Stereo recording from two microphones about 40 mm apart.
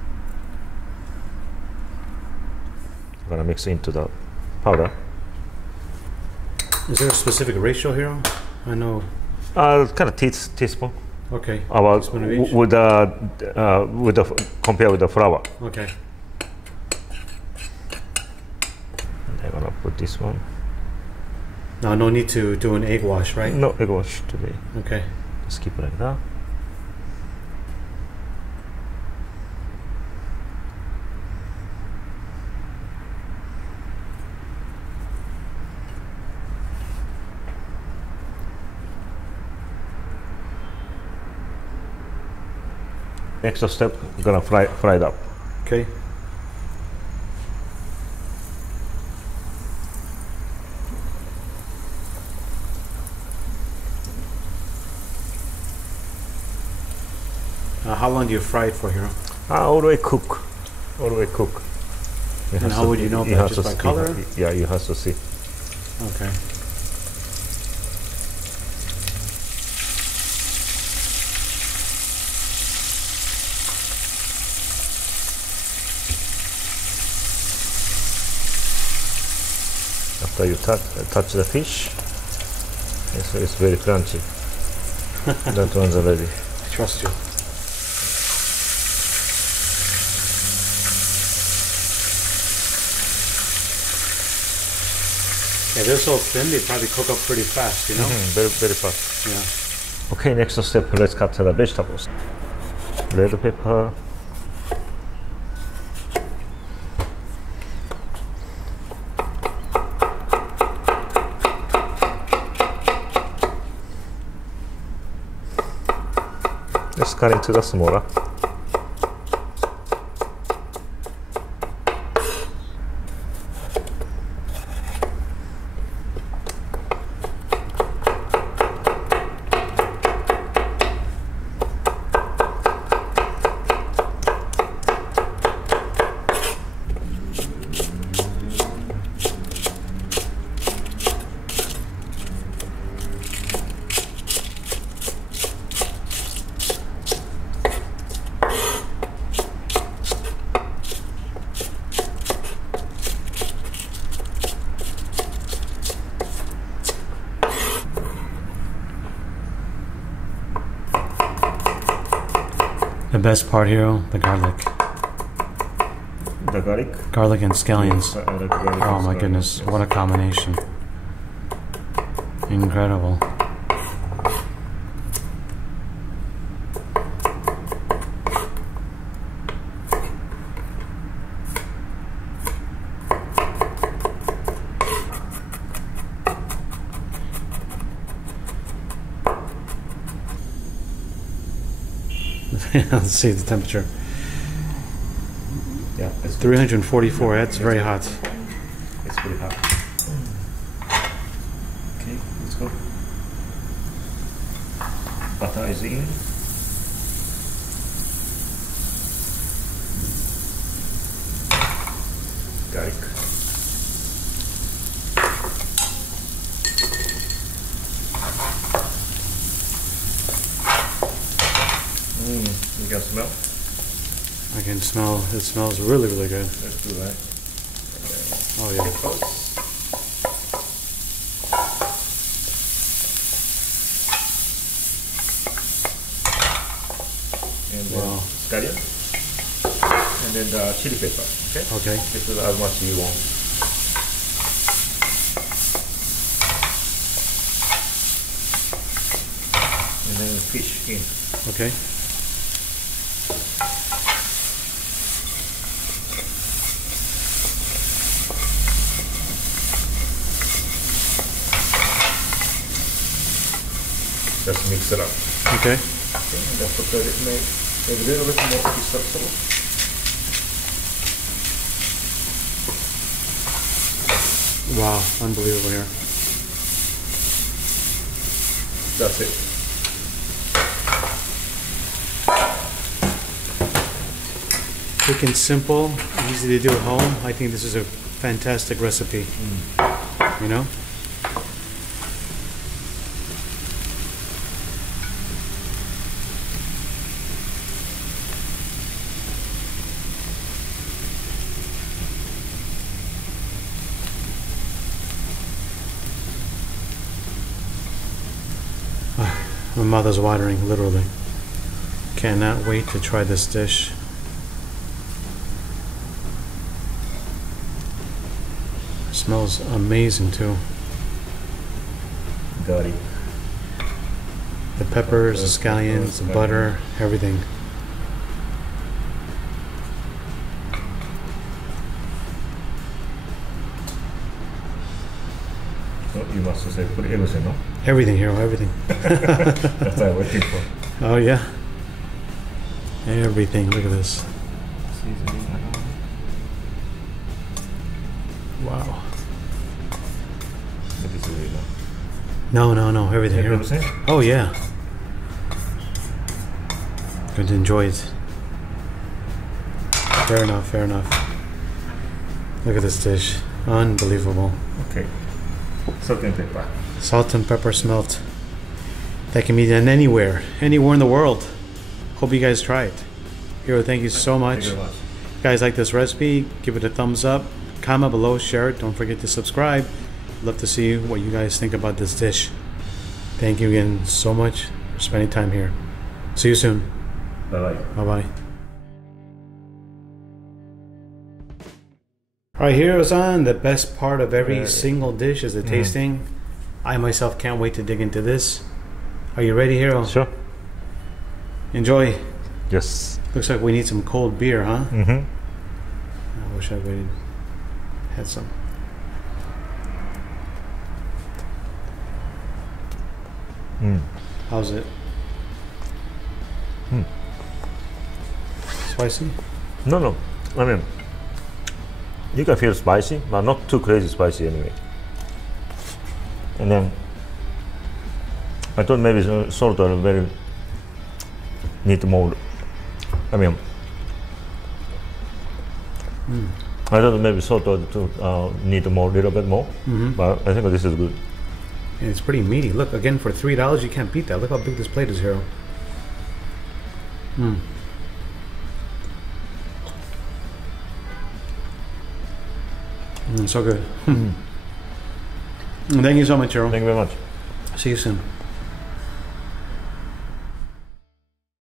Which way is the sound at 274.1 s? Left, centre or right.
Left.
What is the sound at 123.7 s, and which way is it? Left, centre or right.
Chopping, centre.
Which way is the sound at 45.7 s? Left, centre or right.
Right.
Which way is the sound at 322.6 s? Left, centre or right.
Centre.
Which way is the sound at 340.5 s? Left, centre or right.
Centre.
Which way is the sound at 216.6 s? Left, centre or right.
Left.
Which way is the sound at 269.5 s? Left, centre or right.
Left.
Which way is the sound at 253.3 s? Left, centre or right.
Left.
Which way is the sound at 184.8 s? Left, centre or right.
Left.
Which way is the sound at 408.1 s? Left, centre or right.
Right.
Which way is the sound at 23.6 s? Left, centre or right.
Centre.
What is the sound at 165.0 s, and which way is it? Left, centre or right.
Chopping, left.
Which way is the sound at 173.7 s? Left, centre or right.
Left.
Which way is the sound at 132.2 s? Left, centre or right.
Centre.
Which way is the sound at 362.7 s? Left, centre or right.
Centre.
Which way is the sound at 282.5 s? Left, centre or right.
Left.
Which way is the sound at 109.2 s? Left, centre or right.
Centre.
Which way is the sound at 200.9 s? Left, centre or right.
Left.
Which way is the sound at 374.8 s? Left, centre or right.
Centre.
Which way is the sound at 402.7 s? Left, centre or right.
Centre.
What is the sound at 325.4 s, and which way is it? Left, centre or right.
A man's voice, centre.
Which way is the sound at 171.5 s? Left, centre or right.
Left.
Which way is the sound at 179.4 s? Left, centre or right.
Left.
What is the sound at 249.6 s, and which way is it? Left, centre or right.
Stir, left.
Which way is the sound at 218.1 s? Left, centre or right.
Left.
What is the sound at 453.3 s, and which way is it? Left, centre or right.
Speech, right.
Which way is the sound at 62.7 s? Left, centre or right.
Centre.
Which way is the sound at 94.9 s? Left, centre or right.
Centre.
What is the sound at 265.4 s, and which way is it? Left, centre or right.
Stir, left.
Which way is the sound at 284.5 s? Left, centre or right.
Left.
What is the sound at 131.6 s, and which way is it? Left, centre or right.
Chopping, centre.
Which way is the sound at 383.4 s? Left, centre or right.
Centre.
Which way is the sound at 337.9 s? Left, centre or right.
Centre.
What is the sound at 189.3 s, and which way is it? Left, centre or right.
Chopping, left.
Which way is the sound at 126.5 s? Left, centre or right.
Centre.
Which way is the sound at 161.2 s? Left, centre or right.
Left.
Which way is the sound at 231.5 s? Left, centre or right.
Left.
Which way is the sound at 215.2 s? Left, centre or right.
Left.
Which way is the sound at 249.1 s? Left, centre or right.
Left.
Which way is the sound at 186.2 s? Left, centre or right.
Left.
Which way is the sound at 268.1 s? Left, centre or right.
Left.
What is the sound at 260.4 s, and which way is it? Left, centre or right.
Stir, left.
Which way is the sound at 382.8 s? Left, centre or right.
Centre.